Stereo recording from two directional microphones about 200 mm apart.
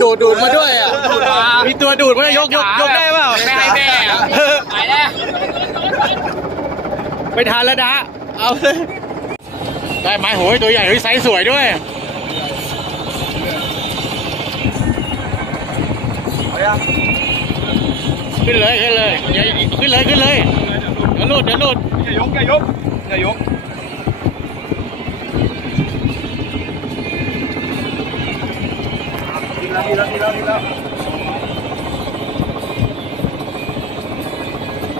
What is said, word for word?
ดูดดูดมาด้วยอ่ะมีตัวดูดมั้ยยกยกยกได้เปล่าไม่ให้แม่ไปแล้วไม่ทันแล้วนะเอาเลยได้ไม้โหยตัวใหญ่ไซส์สวยด้วยขึ้นเลยขึ้นเลยขึ้นเลยขึ้นเลยเดี๋ยวหลุดเดี๋ยวหลุดอย่ายกอย่ายกอย่ายกทีละทีละทีละ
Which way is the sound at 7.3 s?
10° left (ahead or behind).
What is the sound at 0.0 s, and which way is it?
Speech, 20° left (ahead or behind).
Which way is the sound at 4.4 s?
10° left (ahead or behind).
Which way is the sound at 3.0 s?
10° left (ahead or behind).